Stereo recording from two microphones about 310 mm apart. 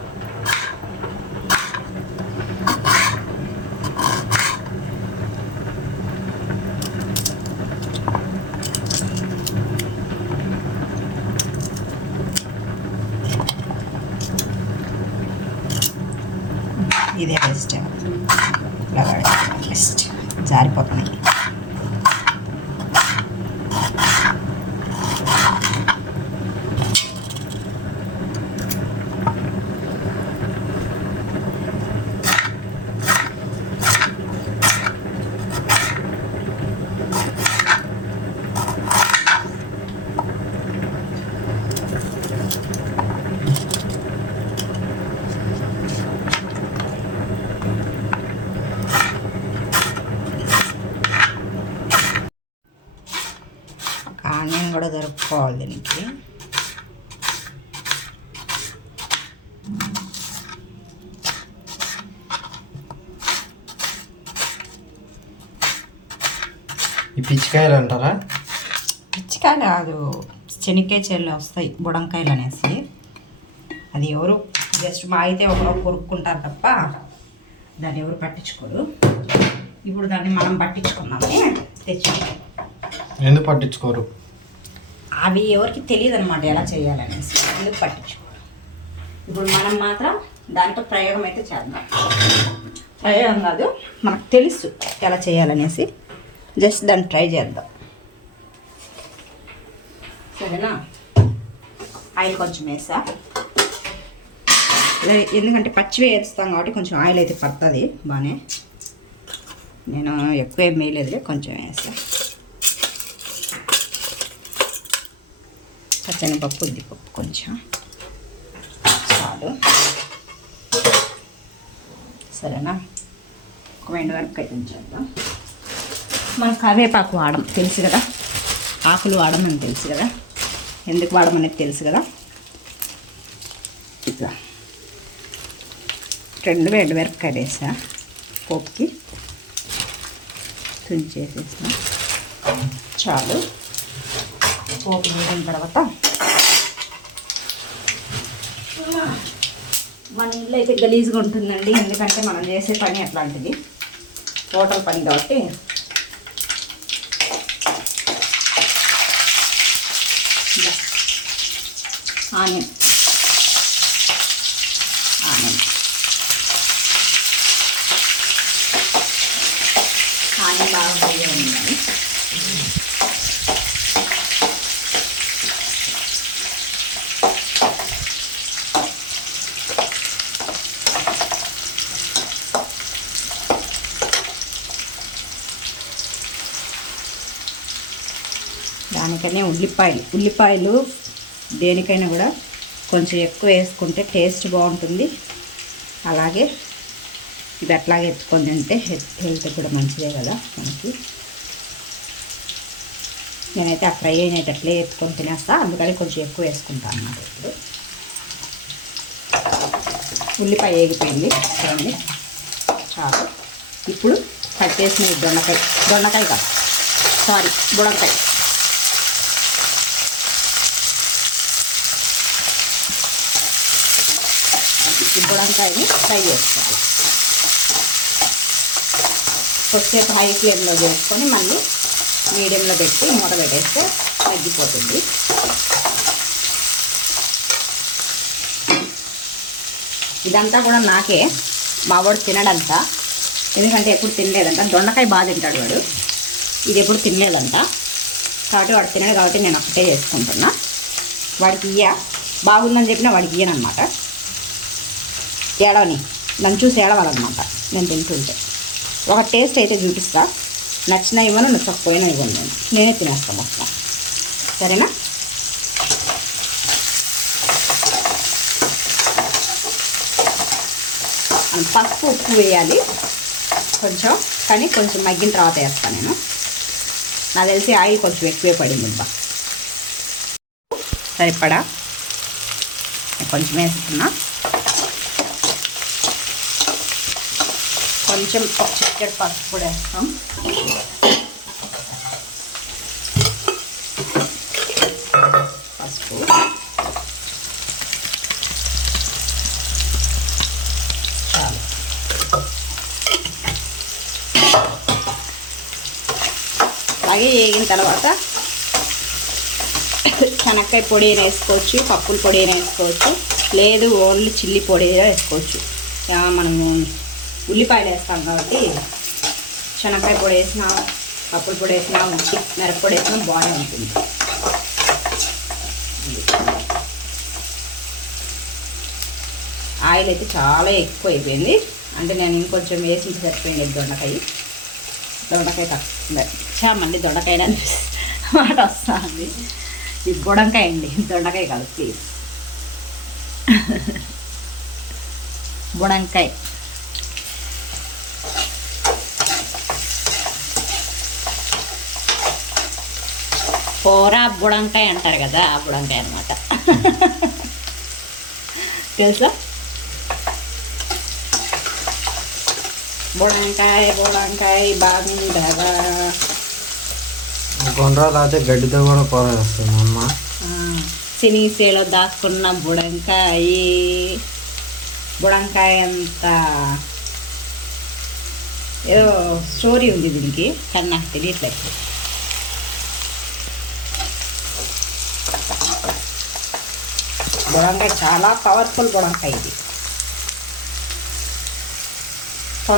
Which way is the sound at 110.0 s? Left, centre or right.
Left.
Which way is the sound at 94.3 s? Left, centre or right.
Centre.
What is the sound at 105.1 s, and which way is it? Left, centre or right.
Speech, left.